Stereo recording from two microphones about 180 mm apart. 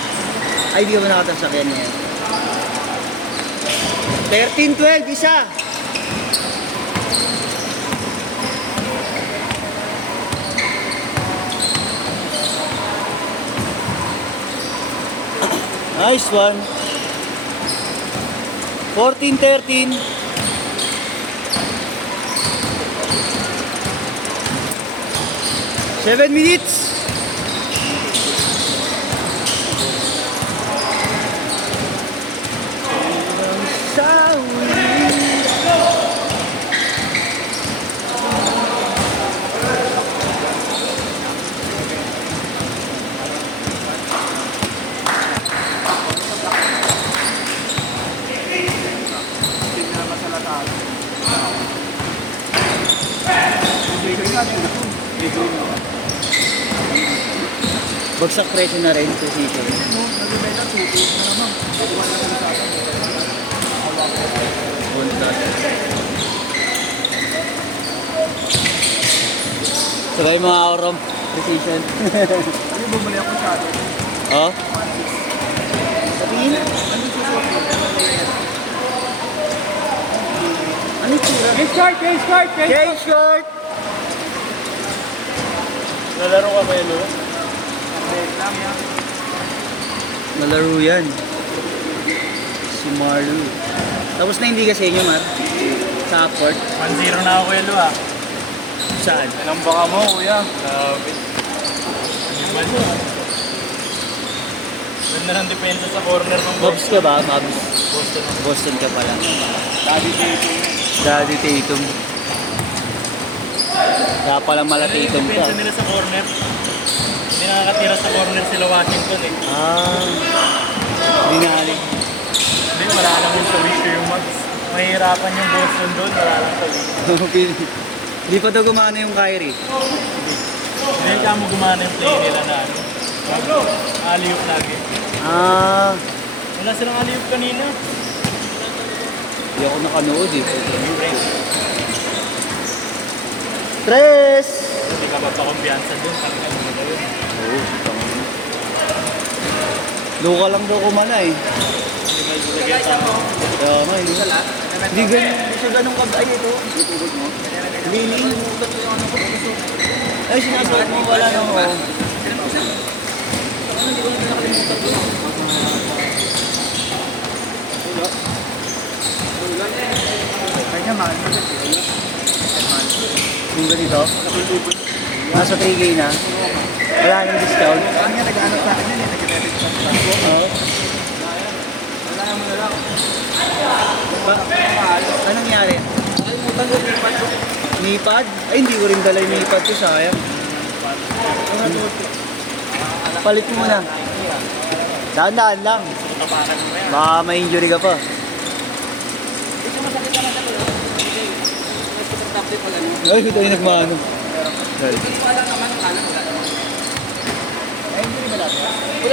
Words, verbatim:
Ay, di ko na nakatansakyan niya. thirteen twelve, isa. Nice one. fourteen thirteen. seven minutes. Bagsak presyo na rin sa sito. Sabay mga aurum precision. Ano bumali ako sa atin? Oh? Sabihin? Ano tsura? Case short! Case short! Case short! Nalaro ka ba yun, no? Nalaro yan. Si Marlo. Tapos na hindi ka sa inyo, Mar? Sa port? one zero na ako, Elo, ah. Saan? Ilang baka mo, kuya? Grabe. Ganda ng depensa sa corner ng Boston. Bobs ka ba, Bobs? Boston. Boston ka pala. Daddy Tatum. Daddy Tatum. Kaya pala malatitom ka. Depensa nila sa corner. Hindi nakakatira sa corner sila Washington eh. Ah. Hindi nalik. Hindi, wala lang yung sa Wisher yung Mags. Mahihirapan yung Boston doon, wala lang sa Wisher. Hindi pa daw gumana yung Kyrie. Hindi. Hindi ka mo gumana yung play nila na ano. Alley-oop lagi. Ah. Wala silang alley-oop kanina. Hindi ako nakanood eh. Tres! Hindi ka magpakumpiyansa doon. Talagang mo na yun. Oo. Luka lang daw kumana eh. Hindi ba yung lagay sa ako? Kaya nga, hindi ka lahat. Hindi siya ganun ka. Ay, ito. Itulog mo. Meaning? Ay, sinasuot mo. Wala na ako. Hindi ko na nakalimutan doon. Kaya mahal mo siya. Yung ganito? Nasa three K na? Wala nang discount? Ang nga nag-ano sa akin yan eh, nag-edit sa akin. Oo. Wala naman na lang. Anong nangyari? Nakalimutan ko yung pad ko. Nipad? Ay, hindi ko rin dala yung nipad ko, sayang. Palit mo na. Daan-daan lang. Baka may injury ka pa. Ay, ito yung nagmano. Hindi ko alam naman, wala naman. Ay, hindi ba natin?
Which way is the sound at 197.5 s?
15° left (ahead or behind).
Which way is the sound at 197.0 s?
5° right (ahead or behind).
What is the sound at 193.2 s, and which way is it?
Speech, 20° right (ahead or behind).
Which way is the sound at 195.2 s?
20° right (ahead or behind).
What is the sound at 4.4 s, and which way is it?
Speech, 55° right (ahead or behind).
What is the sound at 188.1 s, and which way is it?
Speech, 70° right (ahead or behind).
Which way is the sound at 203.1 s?
40° left (ahead or behind).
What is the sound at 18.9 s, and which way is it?
Speech, 30° left (ahead or behind).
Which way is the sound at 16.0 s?
30° left (ahead or behind).